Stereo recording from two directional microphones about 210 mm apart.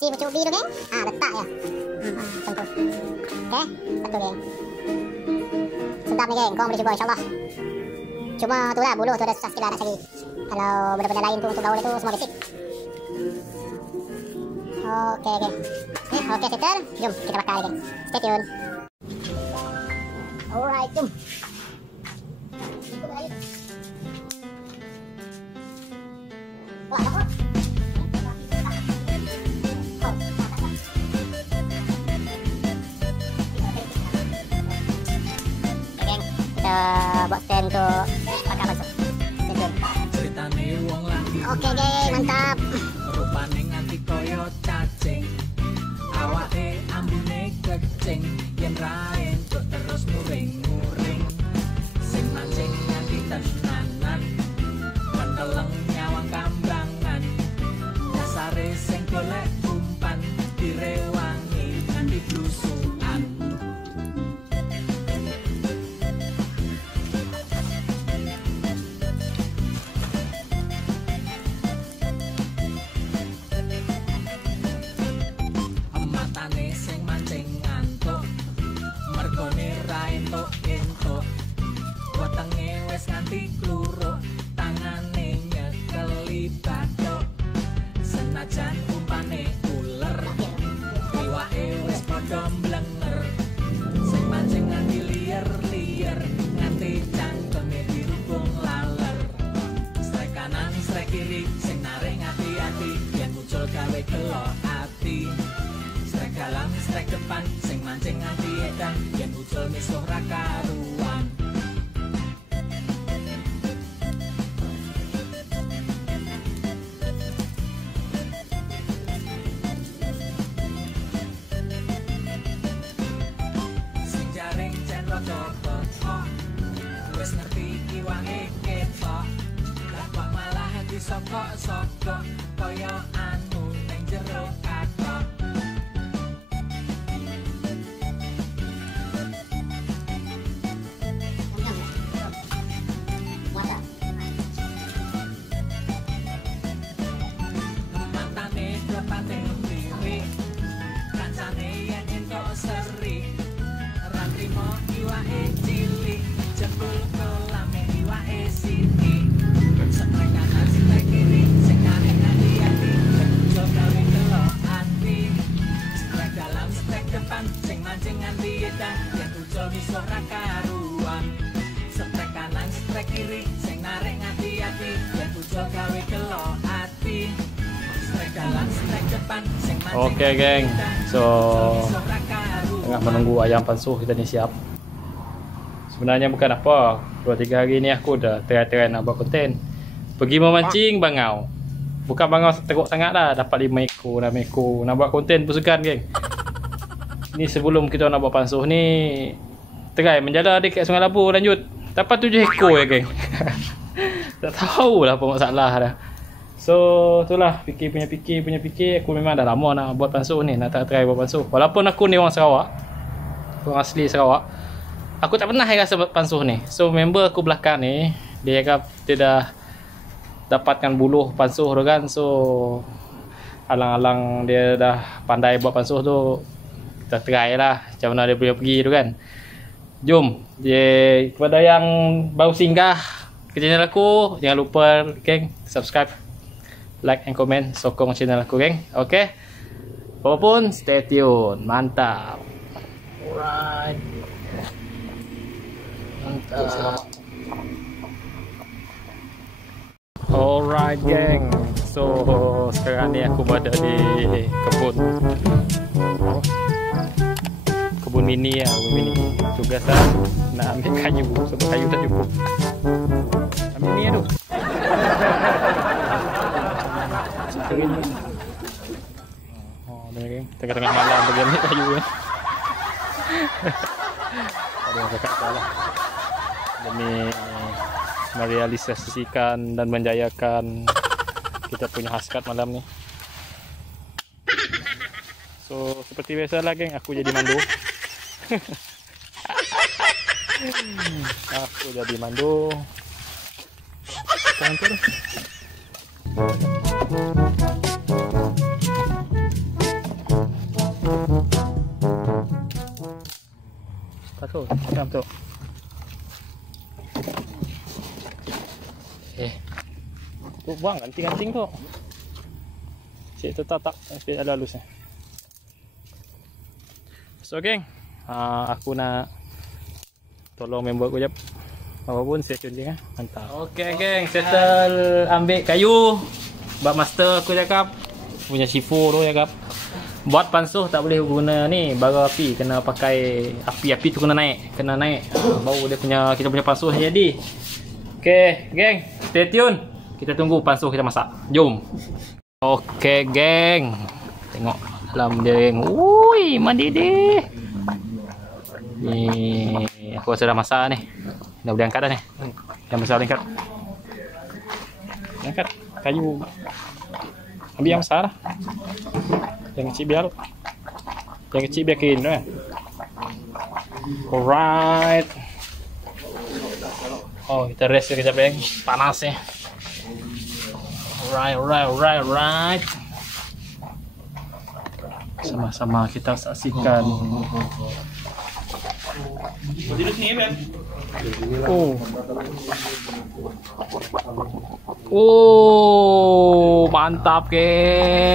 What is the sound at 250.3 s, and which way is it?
Speech, centre (ahead or behind).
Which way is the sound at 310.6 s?
15° right (ahead or behind).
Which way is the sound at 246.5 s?
15° right (ahead or behind).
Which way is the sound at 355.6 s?
5° right (ahead or behind).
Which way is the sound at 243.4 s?
10° right (ahead or behind).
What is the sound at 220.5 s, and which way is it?
Speech, centre (ahead or behind).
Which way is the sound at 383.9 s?
15° right (ahead or behind).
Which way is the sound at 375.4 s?
Centre (ahead or behind).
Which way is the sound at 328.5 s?
30° right (ahead or behind).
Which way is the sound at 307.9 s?
35° right (ahead or behind).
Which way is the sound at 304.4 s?
15° right (ahead or behind).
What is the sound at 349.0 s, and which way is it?
Speech, 5° right (ahead or behind).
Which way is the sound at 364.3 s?
10° right (ahead or behind).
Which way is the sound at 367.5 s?
Centre (ahead or behind).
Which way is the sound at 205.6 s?
Centre (ahead or behind).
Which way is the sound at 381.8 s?
Centre (ahead or behind).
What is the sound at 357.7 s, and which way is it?
Speech, 5° right (ahead or behind).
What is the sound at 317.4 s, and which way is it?
Speech, centre (ahead or behind).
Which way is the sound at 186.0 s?
5° left (ahead or behind).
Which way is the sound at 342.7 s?
Centre (ahead or behind).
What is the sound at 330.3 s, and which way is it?
Speech, 5° left (ahead or behind).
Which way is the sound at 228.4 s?
Centre (ahead or behind).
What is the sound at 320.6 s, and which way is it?
Speech, 5° left (ahead or behind).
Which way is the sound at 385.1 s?
Centre (ahead or behind).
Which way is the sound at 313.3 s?
15° right (ahead or behind).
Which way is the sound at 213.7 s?
Centre (ahead or behind).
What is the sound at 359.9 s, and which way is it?
Cat, 5° right (ahead or behind).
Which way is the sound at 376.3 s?
10° right (ahead or behind).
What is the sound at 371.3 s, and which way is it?
Speech, centre (ahead or behind).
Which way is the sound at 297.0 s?
Centre (ahead or behind).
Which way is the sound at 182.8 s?
Centre (ahead or behind).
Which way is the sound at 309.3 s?
20° right (ahead or behind).